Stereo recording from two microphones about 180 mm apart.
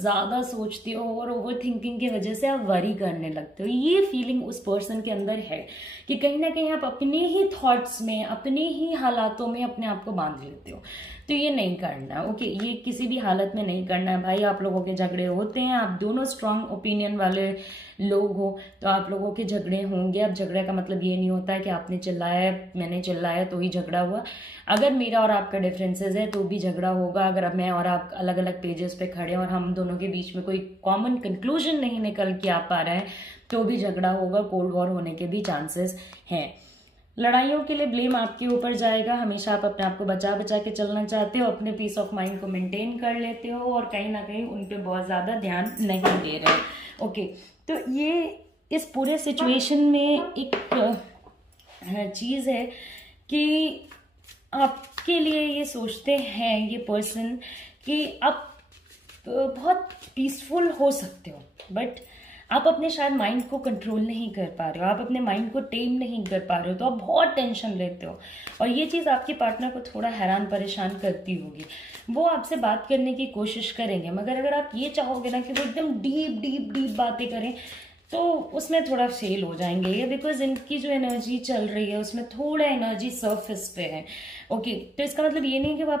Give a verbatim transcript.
ज्यादा सोचते हो और ओवर थिंकिंग की वजह से आप वरी करने लगते हो। ये फीलिंग उस पर्सन के अंदर है कि कहीं ना कहीं आप अपने ही थॉट्स में, अपने ही हालातों में अपने आप को बांध लेते हो। तो ये नहीं करना, ओके, ये किसी भी हालत में नहीं करना है भाई। आप लोगों के झगड़े होते हैं, आप दोनों स्ट्रांग ओपिनियन वाले लोग हो तो आप लोगों के झगड़े होंगे। अब झगड़े का मतलब ये नहीं होता है कि आपने चिल्लाया, मैंने चिल्लाया तो ही झगड़ा हुआ। अगर मेरा और आपका डिफरेंसेस है तो भी झगड़ा होगा। अगर मैं और आप अलग अलग पेजेस पे खड़े हैं और हम दोनों के बीच में कोई कॉमन कंक्लूजन नहीं निकल के आ पा रहा है तो भी झगड़ा होगा, कोल्ड वॉर होने के भी चांसेस हैं। लड़ाइयों के लिए ब्लेम आपके ऊपर जाएगा। हमेशा आप अपने आप को बचा बचा के चलना चाहते हो, अपने पीस ऑफ माइंड को मेंटेन कर लेते हो और कहीं ना कहीं उन पे बहुत ज़्यादा ध्यान नहीं दे रहे। ओके, तो ये इस पूरे सिचुएशन में एक चीज़ है कि आपके लिए ये सोचते हैं ये पर्सन कि आप बहुत पीसफुल हो सकते हो, बट आप अपने शायद माइंड को कंट्रोल नहीं कर पा रहे हो, आप अपने माइंड को टेम नहीं कर पा रहे हो, तो आप बहुत टेंशन लेते हो और ये चीज़ आपके पार्टनर को थोड़ा हैरान परेशान करती होगी। वो आपसे बात करने की कोशिश करेंगे, मगर अगर आप ये चाहोगे ना कि वो एकदम डीप डीप डीप बातें करें तो उसमें थोड़ा फेल हो जाएंगे ये, बिकॉज इनकी जो एनर्जी चल रही है उसमें थोड़ा एनर्जी सरफेस पे है। ओके, तो इसका मतलब ये नहीं कि वो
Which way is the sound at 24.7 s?
Centre (ahead or behind).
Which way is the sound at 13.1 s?
10° right (ahead or behind).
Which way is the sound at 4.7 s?
15° right (ahead or behind).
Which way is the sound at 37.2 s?
15° left (ahead or behind).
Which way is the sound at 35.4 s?
10° right (ahead or behind).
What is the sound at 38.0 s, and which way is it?
Speech, 15° right (ahead or behind).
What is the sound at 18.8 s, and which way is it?
A woman's voice, 10° right (ahead or behind).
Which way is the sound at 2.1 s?
10° left (ahead or behind).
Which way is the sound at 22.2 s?
10° right (ahead or behind).